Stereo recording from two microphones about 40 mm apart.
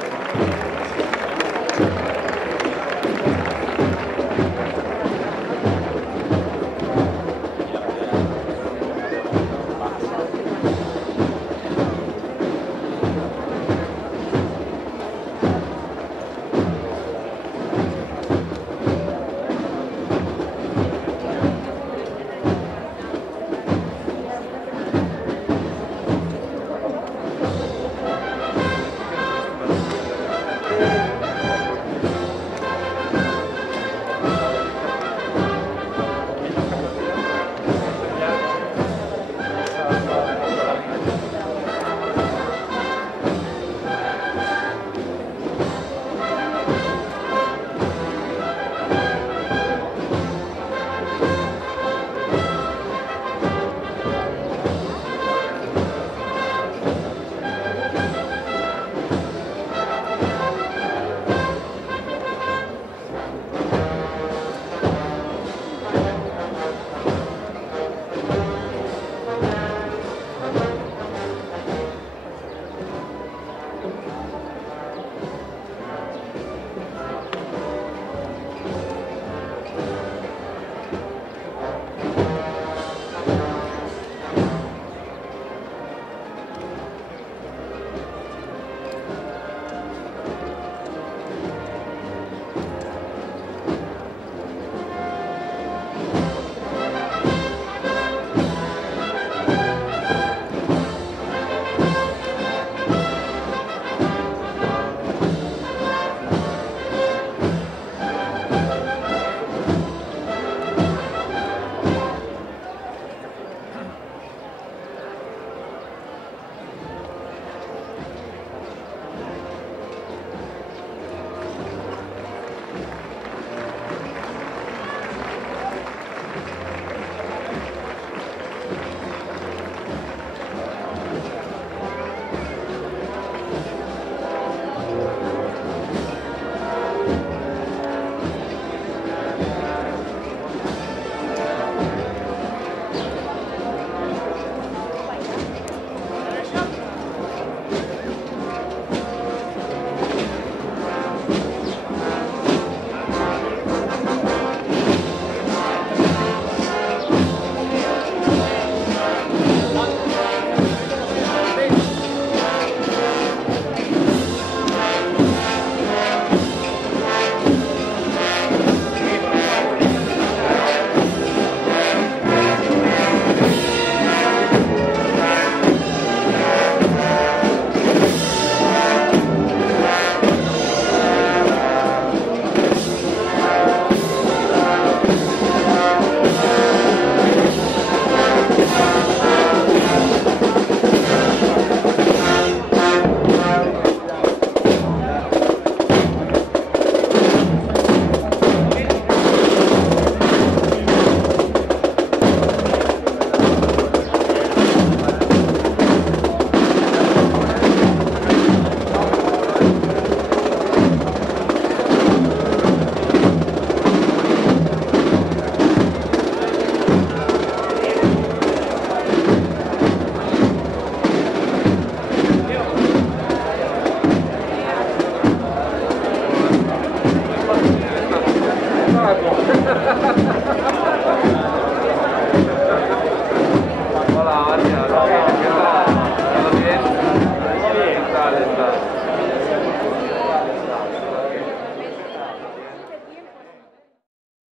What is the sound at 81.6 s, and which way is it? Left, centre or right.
Music, centre.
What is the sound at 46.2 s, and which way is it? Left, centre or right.
Music, centre.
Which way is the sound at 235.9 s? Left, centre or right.
Centre.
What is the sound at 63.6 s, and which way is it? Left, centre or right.
Music, centre.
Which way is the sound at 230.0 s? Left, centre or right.
Centre.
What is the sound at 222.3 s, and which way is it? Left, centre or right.
Music, centre.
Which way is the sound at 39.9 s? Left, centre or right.
Centre.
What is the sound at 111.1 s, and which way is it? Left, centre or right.
Music, centre.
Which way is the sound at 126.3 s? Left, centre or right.
Centre.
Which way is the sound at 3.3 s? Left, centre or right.
Centre.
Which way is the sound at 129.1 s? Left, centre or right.
Centre.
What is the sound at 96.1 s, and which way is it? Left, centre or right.
Music, centre.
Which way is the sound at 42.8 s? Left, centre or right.
Centre.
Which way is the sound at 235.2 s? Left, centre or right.
Centre.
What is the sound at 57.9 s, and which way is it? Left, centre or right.
Music, centre.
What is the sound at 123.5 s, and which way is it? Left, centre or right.
Music, centre.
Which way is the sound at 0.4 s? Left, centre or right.
Centre.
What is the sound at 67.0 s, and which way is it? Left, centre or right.
Music, centre.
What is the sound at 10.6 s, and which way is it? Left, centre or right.
Music, centre.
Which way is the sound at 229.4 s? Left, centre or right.
Centre.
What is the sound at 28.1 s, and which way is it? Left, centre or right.
Music, centre.